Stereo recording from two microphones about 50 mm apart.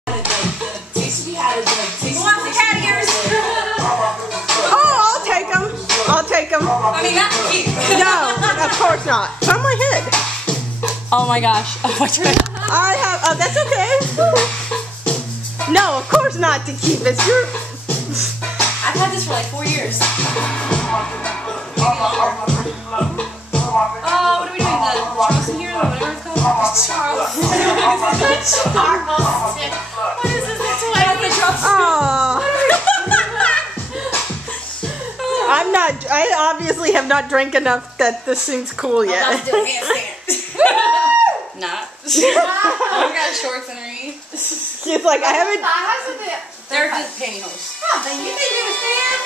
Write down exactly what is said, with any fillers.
Oh, I'll take them. I'll take them. I mean, that's cute. No, of course not. It's on my head. Oh my gosh. Oh my God. I have, oh, that's okay. No, of course not to keep it. You're... I've had this for like four years. Oh, what are we doing? The Charleston here, or whatever it's called? Charleston. Charleston. What is this? That's why the Charleston. I'm not, I obviously have not drank enough that this seems cool yet. I'm not doing handstand. Not. I got shorts underneath. She's like, I haven't. They're just pantyhose. Oh, then you think it was fair?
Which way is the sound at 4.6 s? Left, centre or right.
Right.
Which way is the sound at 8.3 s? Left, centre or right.
Left.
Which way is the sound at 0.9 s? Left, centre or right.
Right.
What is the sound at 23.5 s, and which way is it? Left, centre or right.
Music, left.